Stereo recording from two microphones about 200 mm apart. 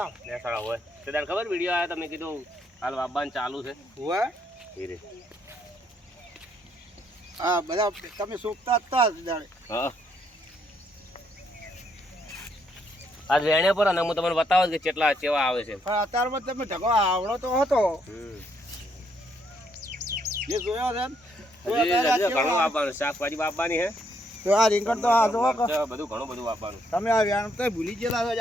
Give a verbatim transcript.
બેસાડો હોય તો તને ખબર વિડીયો આવ્યો તમે કીધું હાલ બાબાને ચાલુ છે હોય હીરે હા બધા તમે સોપતા હતા દાડે હા આજ વેણે પર અને હું તમને બતાવું કે કેટલા ચેવા આવે છે પણ અત્યારમાં તમે ઢગો આવડો તો હતો જે જોયો છે ઘણું આપવાનું શાકભાજી બાપાની હે તો આ રીંગણ તો આ જો બધું ઘણું બધું આપવાનું તમે આ વેણ તો ભૂલી ગયેલા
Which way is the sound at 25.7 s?
10° right (ahead or behind).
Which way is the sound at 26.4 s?
25° right (ahead or behind).